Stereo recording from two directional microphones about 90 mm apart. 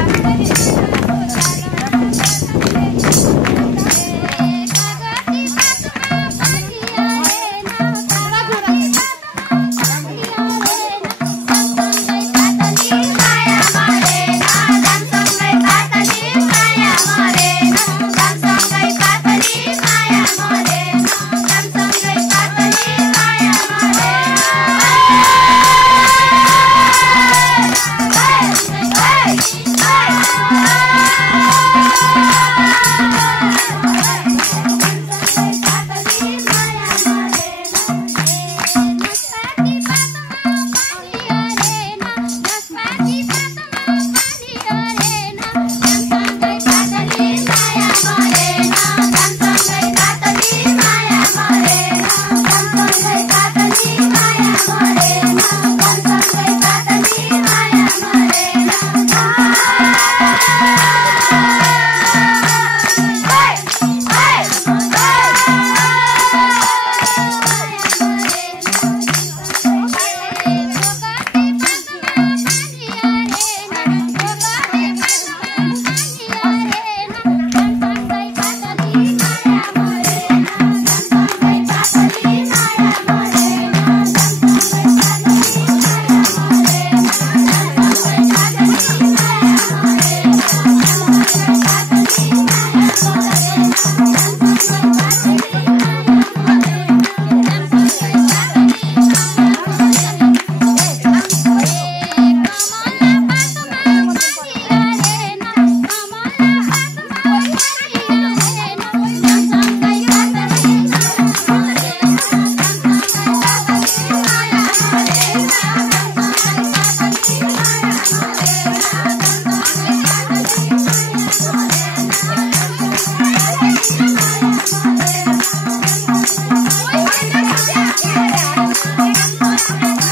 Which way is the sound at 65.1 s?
5° right (ahead or behind).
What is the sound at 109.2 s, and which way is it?
Music, centre (ahead or behind).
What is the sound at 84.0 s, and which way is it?
Music, 35° right (ahead or behind).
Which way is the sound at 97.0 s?
15° left (ahead or behind).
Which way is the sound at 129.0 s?
20° right (ahead or behind).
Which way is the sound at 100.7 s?
5° right (ahead or behind).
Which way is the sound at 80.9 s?
25° right (ahead or behind).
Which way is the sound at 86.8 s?
30° right (ahead or behind).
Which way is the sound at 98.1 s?
Centre (ahead or behind).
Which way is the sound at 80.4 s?
15° right (ahead or behind).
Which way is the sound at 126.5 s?
20° right (ahead or behind).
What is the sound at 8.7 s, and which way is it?
Music, 25° right (ahead or behind).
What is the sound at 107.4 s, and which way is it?
Music, 5° right (ahead or behind).